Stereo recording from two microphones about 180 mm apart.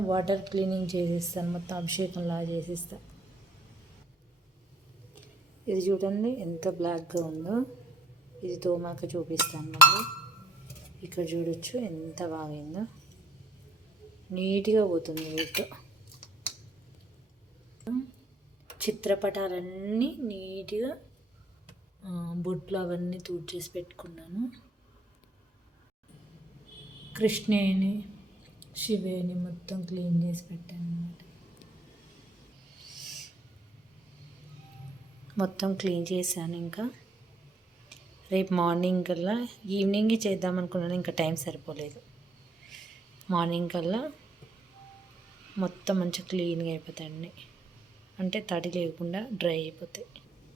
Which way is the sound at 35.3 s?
Centre (ahead or behind).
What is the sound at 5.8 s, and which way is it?
Speech, 10° right (ahead or behind).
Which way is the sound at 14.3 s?
15° right (ahead or behind).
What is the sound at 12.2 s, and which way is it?
Speech, 10° right (ahead or behind).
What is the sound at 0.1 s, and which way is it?
Speech, 25° right (ahead or behind).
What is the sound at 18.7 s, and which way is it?
A woman's voice, 5° right (ahead or behind).